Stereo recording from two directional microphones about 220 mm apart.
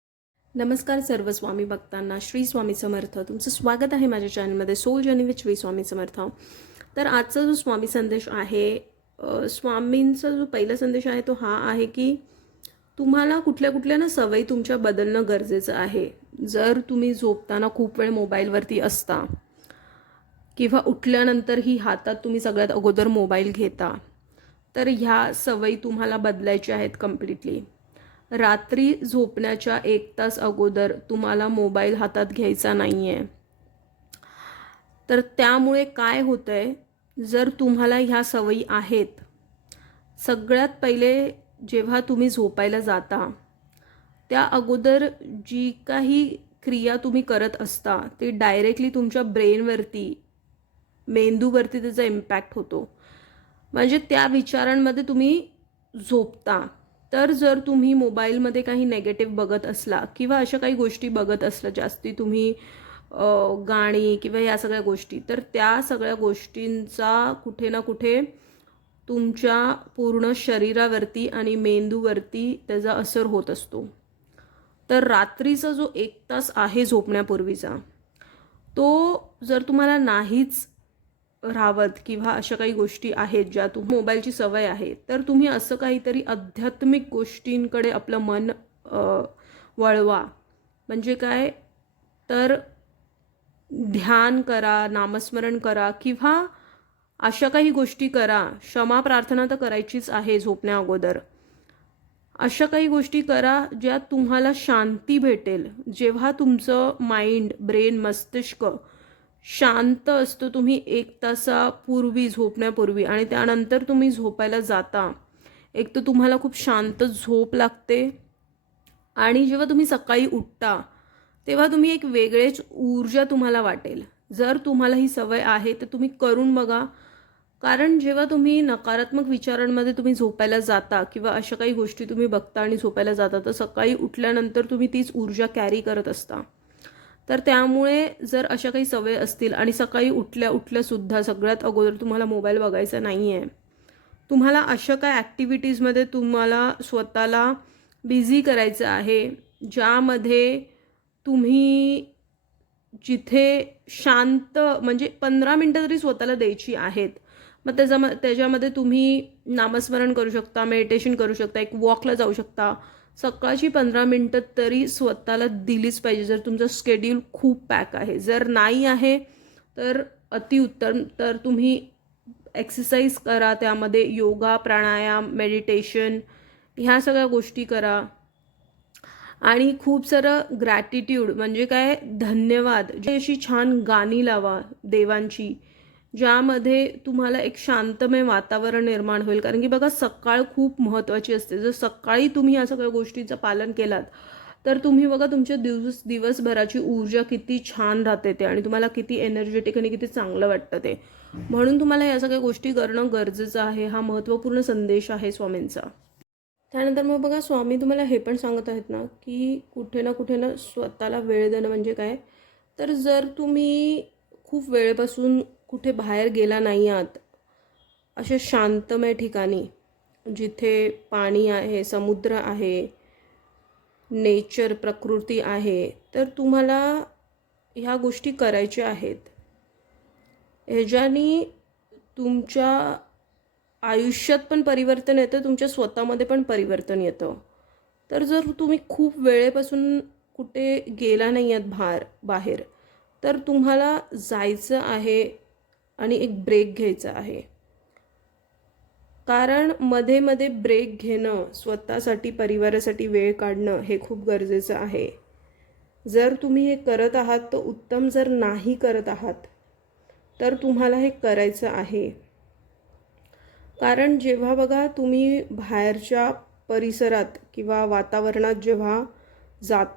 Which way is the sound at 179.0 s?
45° right (ahead or behind).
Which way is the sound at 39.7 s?
50° right (ahead or behind).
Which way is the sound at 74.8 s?
50° right (ahead or behind).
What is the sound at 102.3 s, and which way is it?
A woman's voice, 50° right (ahead or behind).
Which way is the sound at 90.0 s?
50° right (ahead or behind).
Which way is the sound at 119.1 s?
50° right (ahead or behind).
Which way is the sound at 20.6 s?
45° right (ahead or behind).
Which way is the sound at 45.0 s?
50° right (ahead or behind).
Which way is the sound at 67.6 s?
50° right (ahead or behind).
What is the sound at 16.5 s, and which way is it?
A woman's voice, 40° right (ahead or behind).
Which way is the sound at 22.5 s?
40° right (ahead or behind).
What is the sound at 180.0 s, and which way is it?
A woman's voice, 45° right (ahead or behind).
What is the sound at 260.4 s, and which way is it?
A woman's voice, 40° right (ahead or behind).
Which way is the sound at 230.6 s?
45° right (ahead or behind).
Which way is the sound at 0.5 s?
40° right (ahead or behind).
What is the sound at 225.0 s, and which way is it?
Speech, 45° right (ahead or behind).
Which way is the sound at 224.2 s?
45° right (ahead or behind).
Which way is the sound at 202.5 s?
45° right (ahead or behind).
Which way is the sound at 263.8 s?
45° right (ahead or behind).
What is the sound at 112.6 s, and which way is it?
A woman's voice, 50° right (ahead or behind).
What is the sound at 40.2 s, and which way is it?
Speech, 50° right (ahead or behind).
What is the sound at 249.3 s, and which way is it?
A woman's voice, 45° right (ahead or behind).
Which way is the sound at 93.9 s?
50° right (ahead or behind).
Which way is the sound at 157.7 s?
45° right (ahead or behind).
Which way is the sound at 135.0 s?
40° right (ahead or behind).